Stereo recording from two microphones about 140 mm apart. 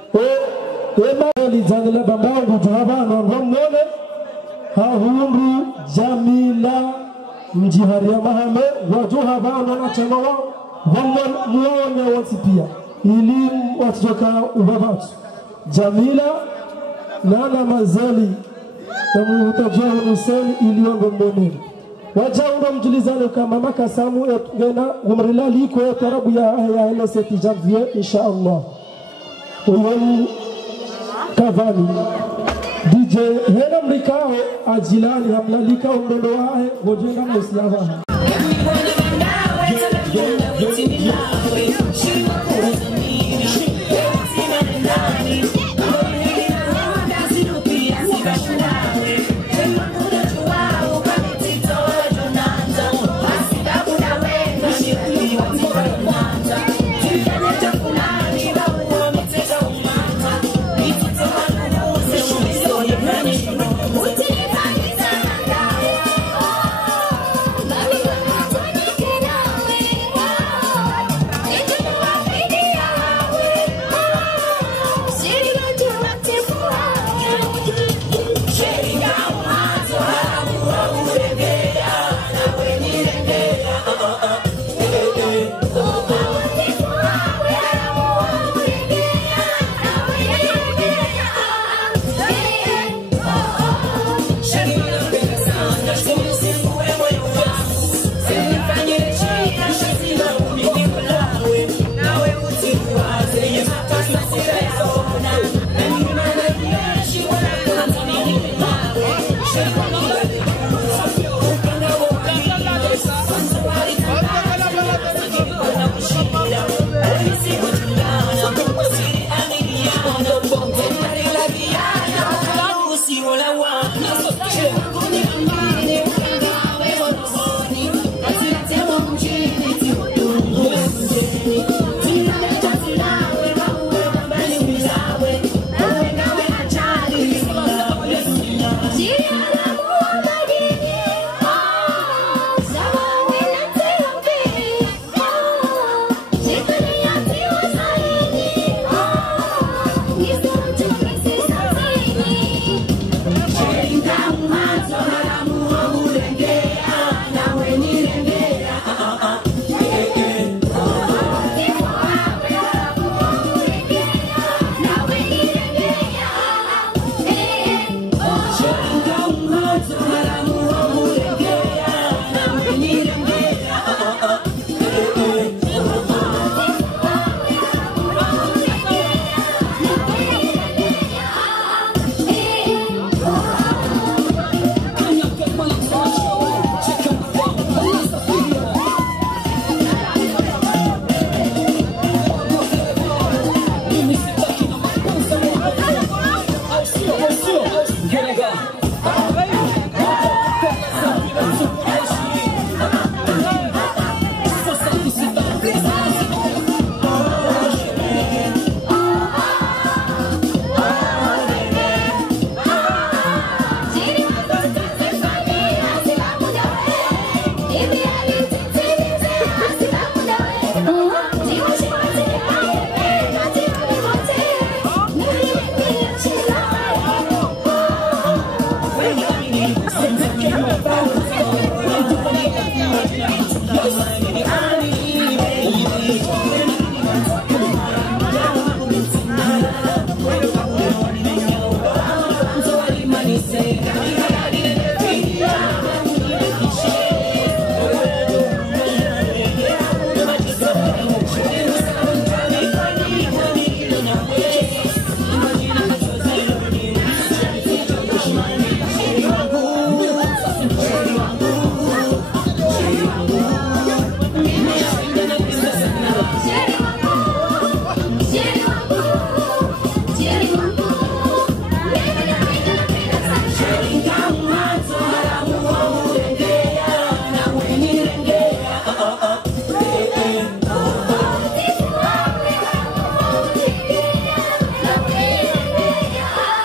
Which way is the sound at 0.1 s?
35° left (ahead or behind).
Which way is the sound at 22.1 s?
35° left (ahead or behind).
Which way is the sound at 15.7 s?
35° left (ahead or behind).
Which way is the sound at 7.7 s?
35° left (ahead or behind).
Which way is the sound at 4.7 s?
35° left (ahead or behind).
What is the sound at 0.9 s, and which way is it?
A man's voice, 35° left (ahead or behind).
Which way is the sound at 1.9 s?
35° left (ahead or behind).